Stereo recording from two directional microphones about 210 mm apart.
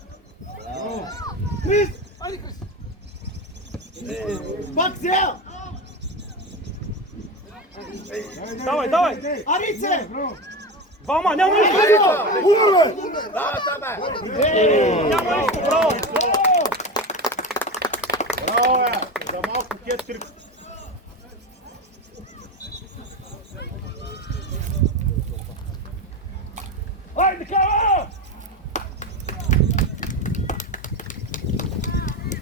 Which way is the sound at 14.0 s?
25° left (ahead or behind).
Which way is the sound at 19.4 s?
5° right (ahead or behind).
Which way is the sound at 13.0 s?
40° left (ahead or behind).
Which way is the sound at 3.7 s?
Centre (ahead or behind).